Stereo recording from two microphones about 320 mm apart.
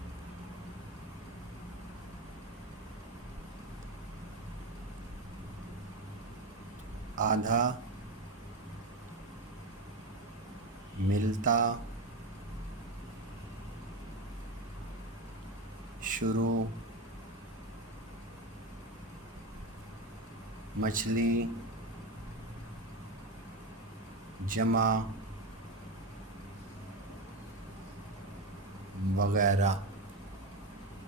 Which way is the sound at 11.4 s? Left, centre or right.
Right.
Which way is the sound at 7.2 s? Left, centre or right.
Right.